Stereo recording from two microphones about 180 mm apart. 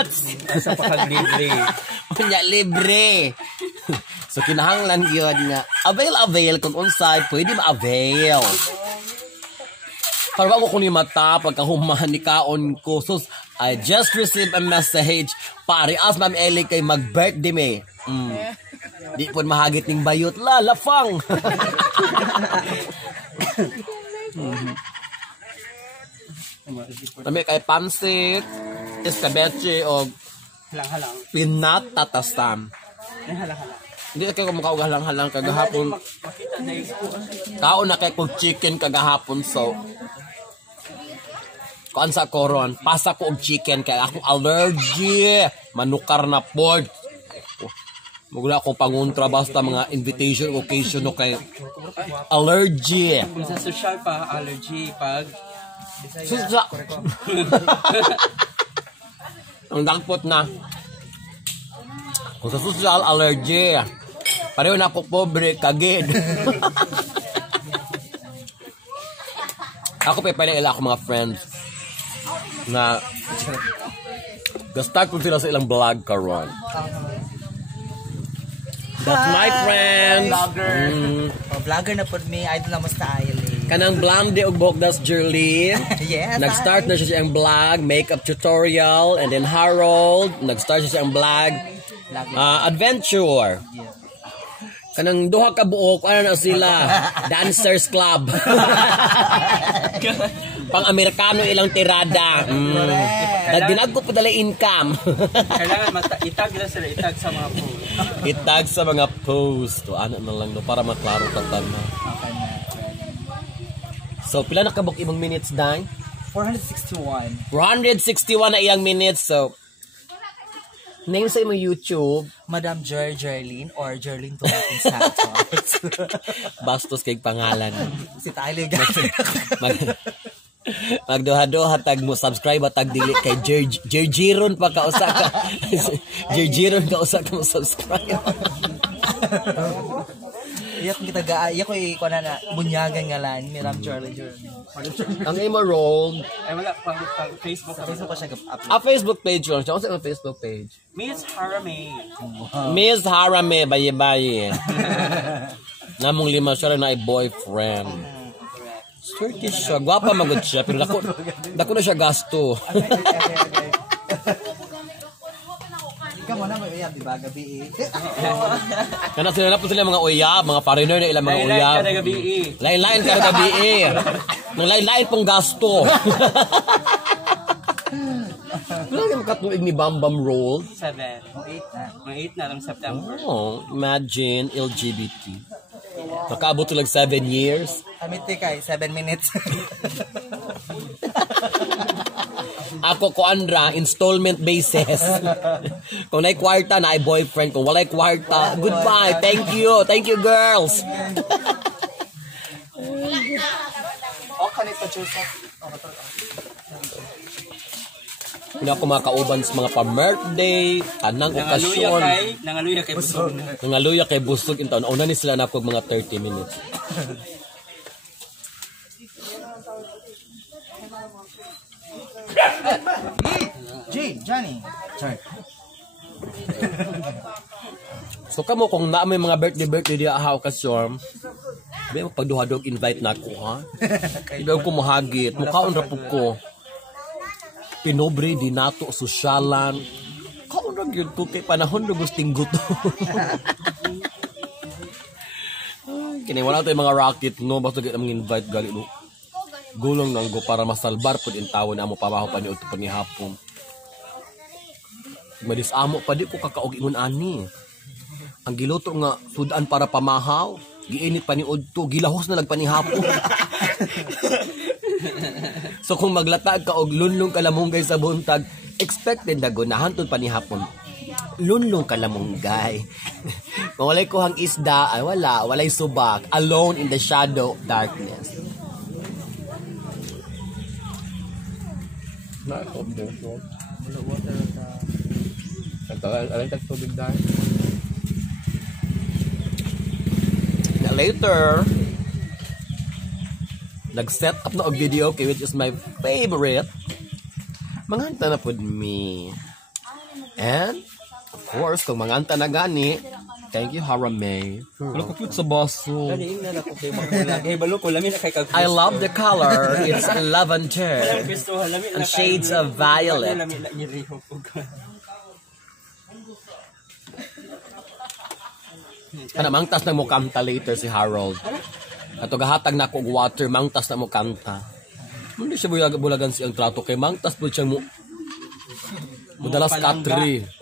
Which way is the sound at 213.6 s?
30° left (ahead or behind).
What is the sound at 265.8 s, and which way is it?
A man's voice, 25° left (ahead or behind).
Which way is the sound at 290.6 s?
20° left (ahead or behind).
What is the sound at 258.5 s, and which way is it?
A man's voice, 20° left (ahead or behind).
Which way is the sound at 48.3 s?
25° left (ahead or behind).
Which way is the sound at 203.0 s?
40° left (ahead or behind).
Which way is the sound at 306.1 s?
20° right (ahead or behind).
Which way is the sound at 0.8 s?
25° left (ahead or behind).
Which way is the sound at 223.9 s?
55° right (ahead or behind).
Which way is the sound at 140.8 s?
15° right (ahead or behind).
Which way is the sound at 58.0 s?
25° left (ahead or behind).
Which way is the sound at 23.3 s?
55° right (ahead or behind).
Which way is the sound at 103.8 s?
35° left (ahead or behind).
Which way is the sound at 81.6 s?
Centre (ahead or behind).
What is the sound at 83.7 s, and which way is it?
Speech, 50° left (ahead or behind).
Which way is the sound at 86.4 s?
50° left (ahead or behind).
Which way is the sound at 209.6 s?
30° left (ahead or behind).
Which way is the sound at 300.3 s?
20° left (ahead or behind).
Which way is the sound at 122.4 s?
15° right (ahead or behind).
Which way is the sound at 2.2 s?
25° left (ahead or behind).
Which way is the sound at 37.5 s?
20° left (ahead or behind).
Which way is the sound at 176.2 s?
30° left (ahead or behind).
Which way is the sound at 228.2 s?
20° left (ahead or behind).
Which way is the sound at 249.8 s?
25° left (ahead or behind).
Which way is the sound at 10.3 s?
25° left (ahead or behind).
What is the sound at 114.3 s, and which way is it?
Speech, 35° left (ahead or behind).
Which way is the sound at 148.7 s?
30° left (ahead or behind).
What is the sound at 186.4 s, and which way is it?
A man's voice, 35° left (ahead or behind).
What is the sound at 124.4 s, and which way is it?
Speech, 35° left (ahead or behind).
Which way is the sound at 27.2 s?
25° left (ahead or behind).